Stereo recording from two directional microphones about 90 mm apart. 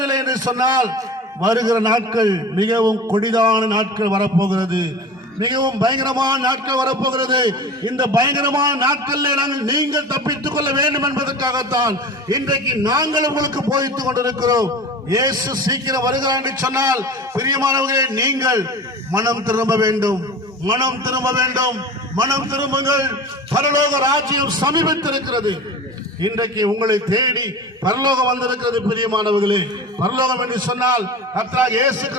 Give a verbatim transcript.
என்று சொன்னால் வருகிற நாட்கள் மிகவும் கொடிதான நாட்கள் வரப்போகிறது, மிகவும் பயங்கரமான நாட்கள் வரப்போகிறது. இந்த பயங்கரமான நாட்களில் நீங்கள் தப்பித்துக் கொள்ள வேண்டும் என்பதற்காகத்தான் இன்றைக்கு நாங்கள் உங்களுக்கு போதித்துக் கொண்டிருக்கிறோம். இயேசு சீக்கிரம் வருகிறார் என்று சொன்னால் பிரியமானவர்களே, நீங்கள் மனம் திரும்ப வேண்டும், மனம் திரும்ப வேண்டும், மனம் திரும்புங்கள். பரலோக ராஜ்யம் சமீபத்திருக்கிறது. இன்றைக்கு உங்களை தேடி பரலோகம் வந்திருக்கிறது. பிரியமானவர்களே, பரலோகம் என்று சொன்னால் கர்த்தராகிய இயேசு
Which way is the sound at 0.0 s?
45° right (ahead or behind).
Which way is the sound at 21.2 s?
40° right (ahead or behind).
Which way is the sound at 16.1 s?
50° right (ahead or behind).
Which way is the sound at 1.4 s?
45° right (ahead or behind).